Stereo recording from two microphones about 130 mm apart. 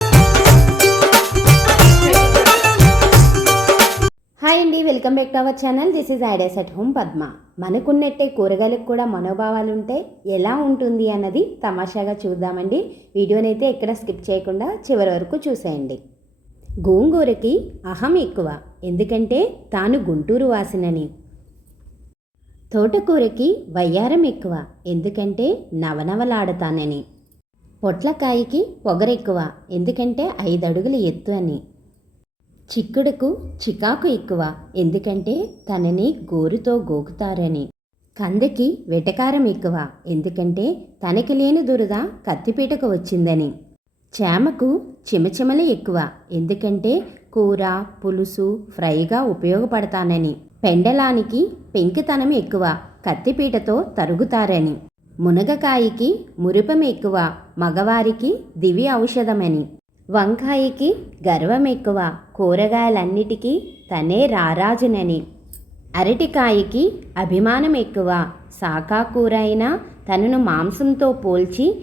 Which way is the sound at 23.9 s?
20° right (ahead or behind).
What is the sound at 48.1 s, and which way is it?
A woman's voice, 25° right (ahead or behind).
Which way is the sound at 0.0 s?
Centre (ahead or behind).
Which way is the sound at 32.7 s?
30° right (ahead or behind).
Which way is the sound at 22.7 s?
20° right (ahead or behind).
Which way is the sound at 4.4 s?
25° right (ahead or behind).